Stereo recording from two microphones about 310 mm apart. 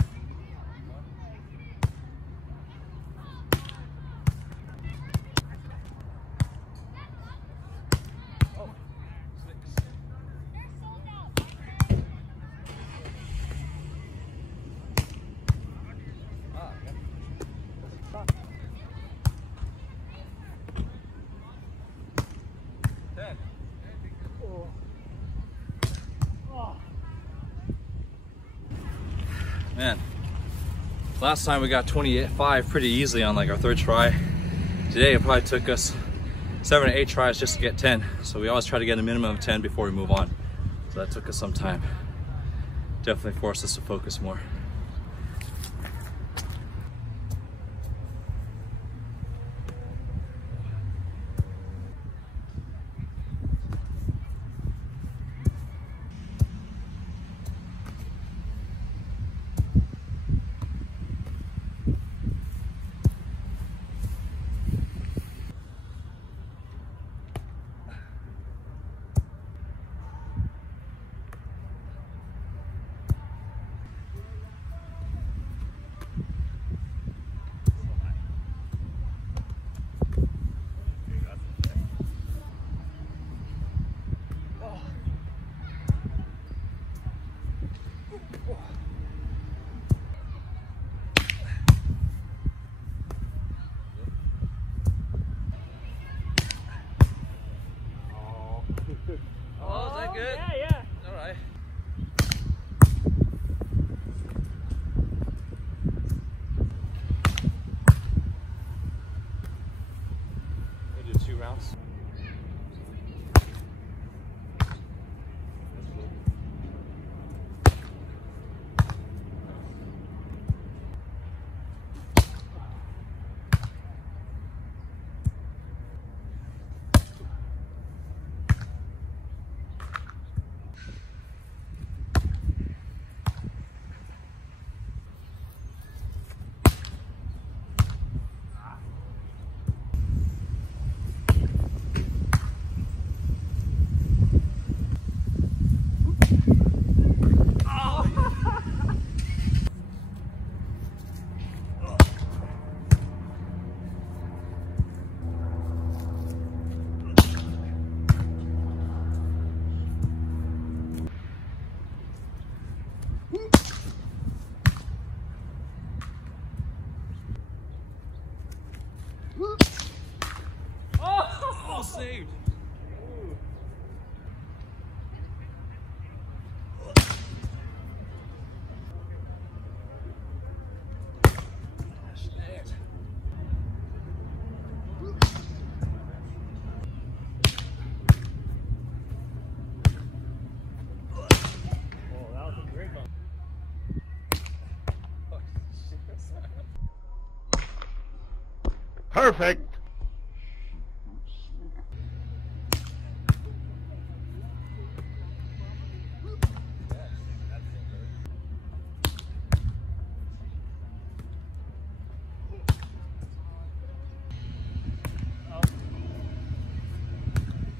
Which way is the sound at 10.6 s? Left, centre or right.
Right.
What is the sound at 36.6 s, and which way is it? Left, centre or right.
Speech, centre.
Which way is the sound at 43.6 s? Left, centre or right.
Centre.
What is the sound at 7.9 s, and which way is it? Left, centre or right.
Basketball bounce, centre.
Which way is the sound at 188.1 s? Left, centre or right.
Centre.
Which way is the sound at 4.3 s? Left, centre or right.
Centre.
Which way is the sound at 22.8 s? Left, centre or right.
Centre.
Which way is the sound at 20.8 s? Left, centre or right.
Right.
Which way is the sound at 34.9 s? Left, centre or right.
Centre.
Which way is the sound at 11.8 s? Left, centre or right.
Centre.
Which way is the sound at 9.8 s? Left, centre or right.
Centre.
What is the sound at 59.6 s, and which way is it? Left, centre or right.
Heart sounds, centre.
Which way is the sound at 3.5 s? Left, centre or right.
Centre.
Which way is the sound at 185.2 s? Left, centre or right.
Centre.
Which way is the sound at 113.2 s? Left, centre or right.
Centre.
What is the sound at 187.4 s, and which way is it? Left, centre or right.
Whip, centre.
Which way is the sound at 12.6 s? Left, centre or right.
Right.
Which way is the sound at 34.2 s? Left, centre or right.
Right.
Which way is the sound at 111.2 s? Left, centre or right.
Centre.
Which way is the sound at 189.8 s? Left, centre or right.
Centre.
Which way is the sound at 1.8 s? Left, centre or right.
Centre.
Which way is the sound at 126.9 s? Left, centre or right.
Centre.